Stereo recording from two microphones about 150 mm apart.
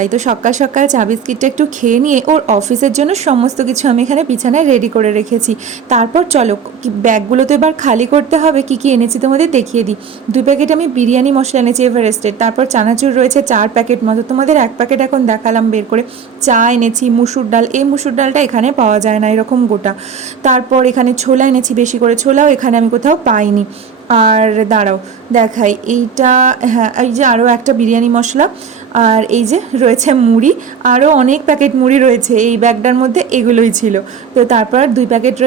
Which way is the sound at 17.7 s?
50° right (ahead or behind).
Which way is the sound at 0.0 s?
55° right (ahead or behind).